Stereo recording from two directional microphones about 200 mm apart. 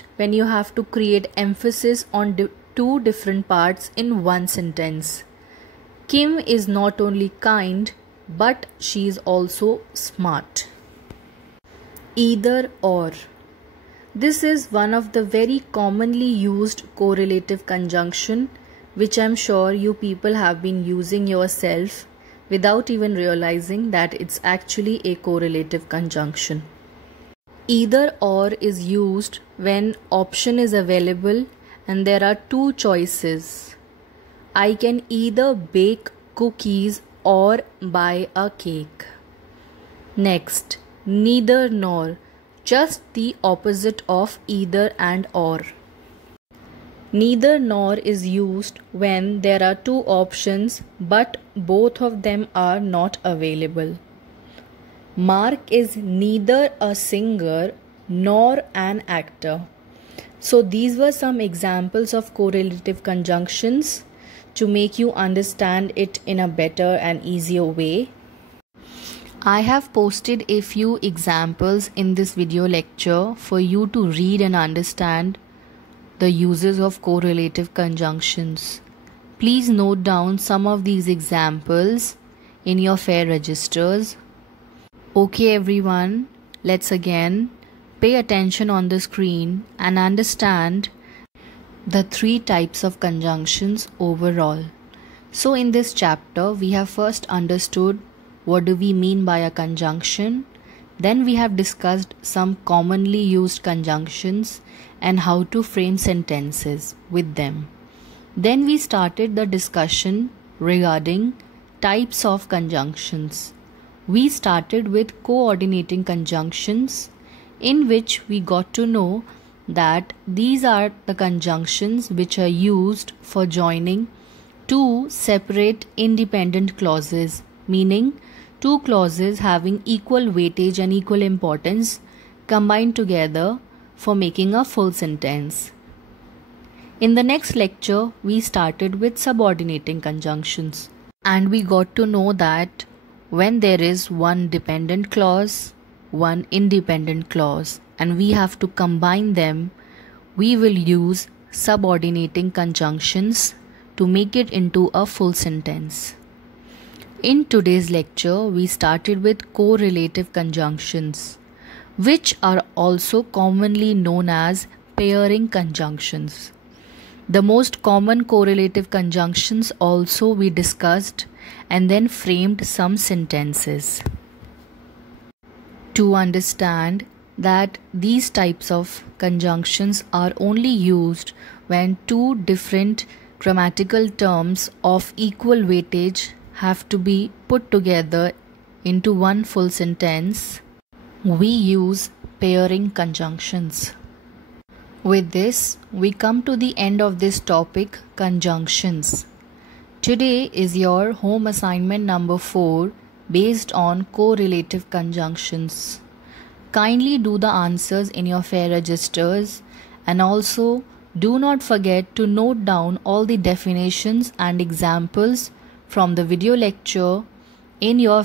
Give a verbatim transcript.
when you have to create emphasis on di- two different parts in one sentence. Kim is not only kind, but she is also smart. Either or. This is one of the very commonly used correlative conjunction, which I'm sure you people have been using yourself without even realizing that it's actually a correlative conjunction. Either or is used when option is available and there are two choices. I can either bake cookies or buy a cake. Next, neither nor, just the opposite of either and or. Neither nor is used when there are two options but both of them are not available. Mark is neither a singer nor an actor. So these were some examples of correlative conjunctions to make you understand it in a better and easier way. I have posted a few examples in this video lecture for you to read and understand the uses of correlative conjunctions. Please note down some of these examples in your fair registers. Okay everyone, let's again pay attention on the screen and understand the three types of conjunctions overall. So in this chapter, we have first understood what do we mean by a conjunction. Then we have discussed some commonly used conjunctions and how to frame sentences with them. Then we started the discussion regarding types of conjunctions. We started with coordinating conjunctions, in which we got to know that these are the conjunctions which are used for joining two separate independent clauses, meaning two clauses having equal weightage and equal importance combined together for making a full sentence. In the next lecture, we started with subordinating conjunctions, and we got to know that when there is one dependent clause, one independent clause, and we have to combine them, we will use subordinating conjunctions to make it into a full sentence. In today's lecture, we started with correlative conjunctions, which are also commonly known as pairing conjunctions. The most common correlative conjunctions also we discussed and then framed some sentences. To understand that these types of conjunctions are only used when two different grammatical terms of equal weightage have to be put together into one full sentence, we use pairing conjunctions. With this, we come to the end of this topic, conjunctions. Today is your home assignment number four based on correlative conjunctions. Kindly do the answers in your fair registers, and also do not forget to note down all the definitions and examples from the video lecture in your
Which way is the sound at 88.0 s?
50° right (ahead or behind).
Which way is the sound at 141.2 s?
55° right (ahead or behind).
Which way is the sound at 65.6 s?
40° right (ahead or behind).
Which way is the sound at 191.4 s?
40° right (ahead or behind).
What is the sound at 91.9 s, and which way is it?
A woman's voice, 40° right (ahead or behind).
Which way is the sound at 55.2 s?
40° right (ahead or behind).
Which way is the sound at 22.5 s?
35° right (ahead or behind).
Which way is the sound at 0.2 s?
40° right (ahead or behind).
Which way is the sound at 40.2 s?
45° right (ahead or behind).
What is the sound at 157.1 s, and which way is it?
Speech, 50° right (ahead or behind).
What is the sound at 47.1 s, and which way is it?
A woman's voice, 40° right (ahead or behind).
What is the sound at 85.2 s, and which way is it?
A woman's voice, 50° right (ahead or behind).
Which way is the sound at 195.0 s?
40° right (ahead or behind).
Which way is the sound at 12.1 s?
35° right (ahead or behind).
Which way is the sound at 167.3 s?
50° right (ahead or behind).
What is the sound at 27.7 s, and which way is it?
Speech, 40° right (ahead or behind).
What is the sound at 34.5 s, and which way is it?
Speech, 40° right (ahead or behind).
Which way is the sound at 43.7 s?
40° right (ahead or behind).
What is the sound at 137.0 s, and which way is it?
A woman's voice, 35° right (ahead or behind).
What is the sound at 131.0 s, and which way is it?
A woman's voice, 35° right (ahead or behind).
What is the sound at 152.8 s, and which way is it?
Speech, 50° right (ahead or behind).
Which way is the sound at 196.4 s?
40° right (ahead or behind).